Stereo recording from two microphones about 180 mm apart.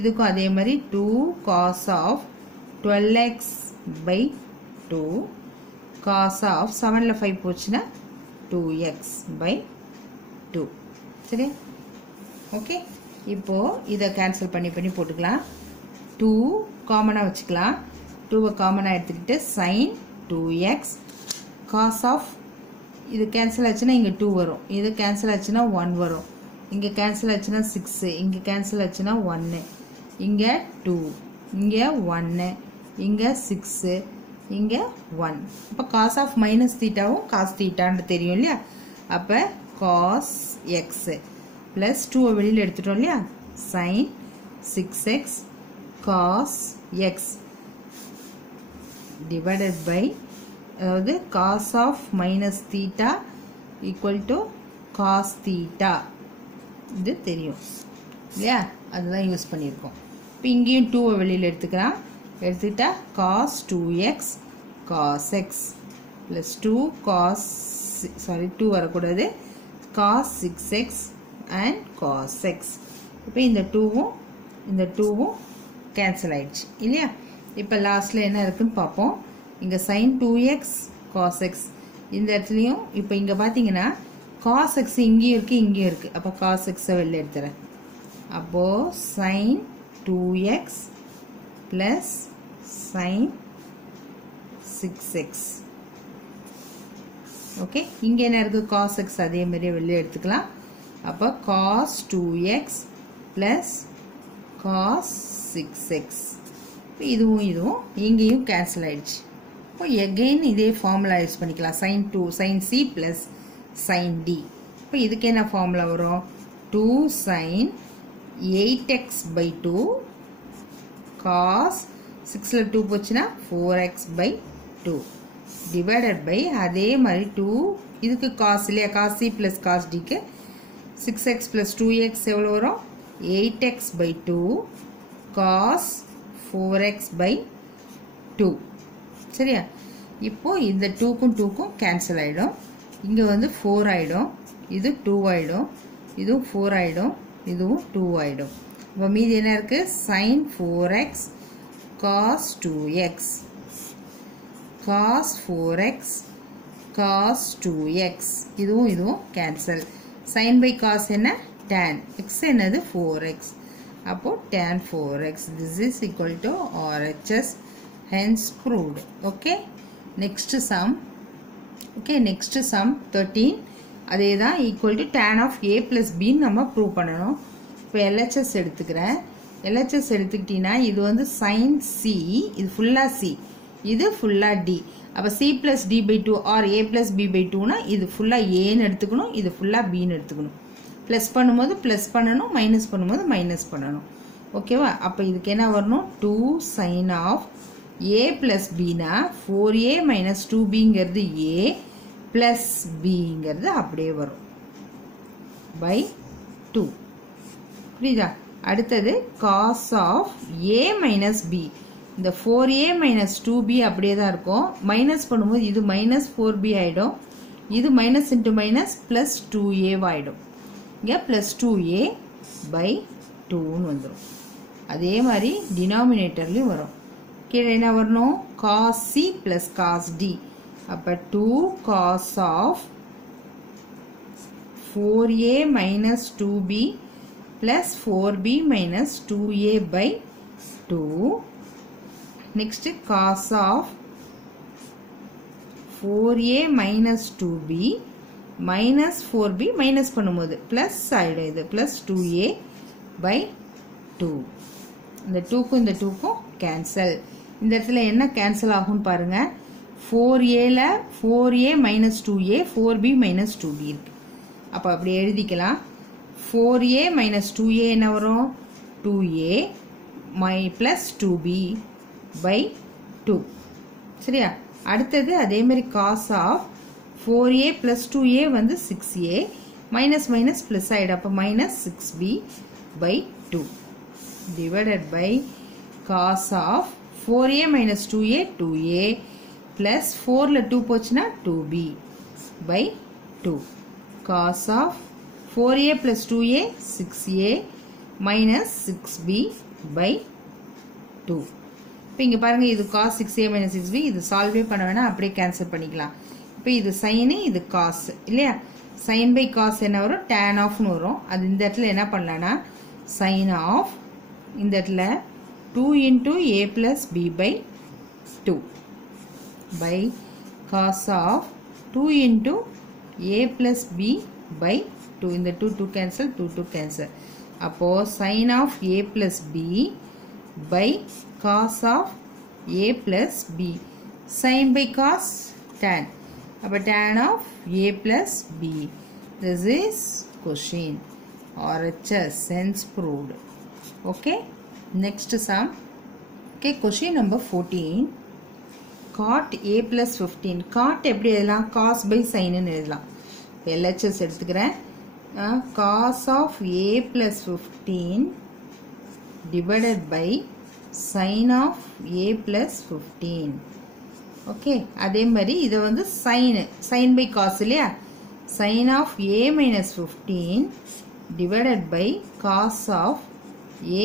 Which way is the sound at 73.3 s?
45° right (ahead or behind).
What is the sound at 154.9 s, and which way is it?
Speech, 60° right (ahead or behind).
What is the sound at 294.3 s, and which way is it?
Speech, 45° right (ahead or behind).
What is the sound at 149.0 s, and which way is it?
Speech, 55° right (ahead or behind).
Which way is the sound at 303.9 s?
45° right (ahead or behind).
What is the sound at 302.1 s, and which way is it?
Speech, 45° right (ahead or behind).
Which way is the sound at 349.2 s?
45° right (ahead or behind).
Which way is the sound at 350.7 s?
40° right (ahead or behind).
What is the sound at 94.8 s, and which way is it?
A woman's voice, 50° right (ahead or behind).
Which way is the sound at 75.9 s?
55° right (ahead or behind).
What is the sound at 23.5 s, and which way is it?
A woman's voice, 40° right (ahead or behind).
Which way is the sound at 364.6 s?
45° right (ahead or behind).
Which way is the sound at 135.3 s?
55° right (ahead or behind).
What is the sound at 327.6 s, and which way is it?
Speech, 45° right (ahead or behind).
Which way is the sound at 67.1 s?
40° right (ahead or behind).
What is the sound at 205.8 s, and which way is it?
Speech, 45° right (ahead or behind).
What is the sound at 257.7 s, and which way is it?
A woman's voice, 45° right (ahead or behind).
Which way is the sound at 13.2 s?
50° right (ahead or behind).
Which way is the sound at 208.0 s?
40° right (ahead or behind).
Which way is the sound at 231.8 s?
40° right (ahead or behind).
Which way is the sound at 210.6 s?
40° right (ahead or behind).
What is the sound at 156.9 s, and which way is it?
Speech, 60° right (ahead or behind).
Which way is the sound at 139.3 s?
55° right (ahead or behind).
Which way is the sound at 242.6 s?
45° right (ahead or behind).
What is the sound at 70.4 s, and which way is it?
A woman's voice, 45° right (ahead or behind).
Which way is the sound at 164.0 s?
55° right (ahead or behind).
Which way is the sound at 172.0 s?
50° right (ahead or behind).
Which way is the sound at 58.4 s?
45° right (ahead or behind).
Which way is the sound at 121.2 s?
50° right (ahead or behind).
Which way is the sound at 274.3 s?
45° right (ahead or behind).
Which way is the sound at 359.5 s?
45° right (ahead or behind).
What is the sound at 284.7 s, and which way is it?
Speech, 45° right (ahead or behind).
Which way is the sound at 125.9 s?
55° right (ahead or behind).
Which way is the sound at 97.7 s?
50° right (ahead or behind).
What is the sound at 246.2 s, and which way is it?
A woman's voice, 45° right (ahead or behind).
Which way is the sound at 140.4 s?
55° right (ahead or behind).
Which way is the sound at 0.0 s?
50° right (ahead or behind).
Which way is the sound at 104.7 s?
50° right (ahead or behind).